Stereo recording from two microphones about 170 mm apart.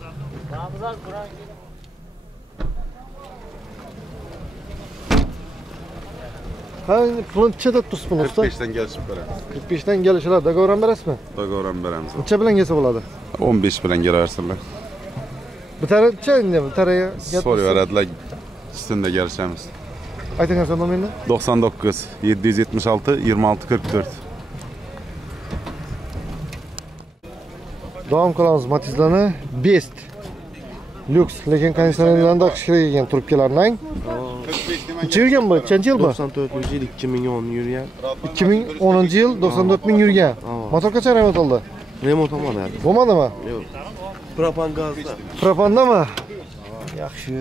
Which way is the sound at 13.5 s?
20° right (ahead or behind).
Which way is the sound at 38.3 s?
20° right (ahead or behind).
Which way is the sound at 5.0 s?
Centre (ahead or behind).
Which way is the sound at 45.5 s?
15° right (ahead or behind).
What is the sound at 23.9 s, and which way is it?
Speech, 15° right (ahead or behind).